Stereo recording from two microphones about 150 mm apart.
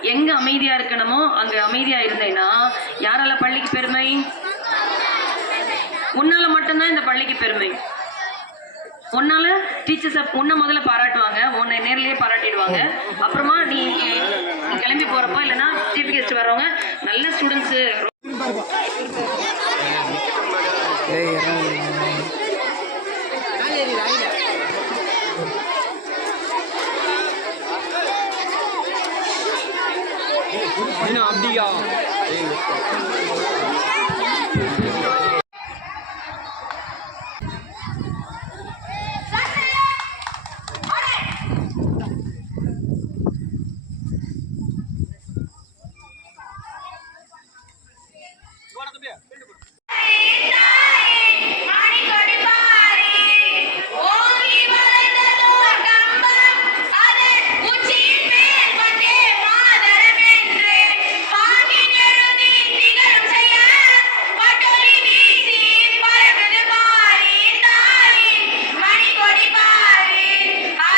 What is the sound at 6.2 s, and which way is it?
A woman's voice, 90° left.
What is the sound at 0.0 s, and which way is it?
A woman's voice, 90° left.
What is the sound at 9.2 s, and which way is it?
A woman's voice, 90° left.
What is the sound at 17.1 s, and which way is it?
A woman's voice, 90° right.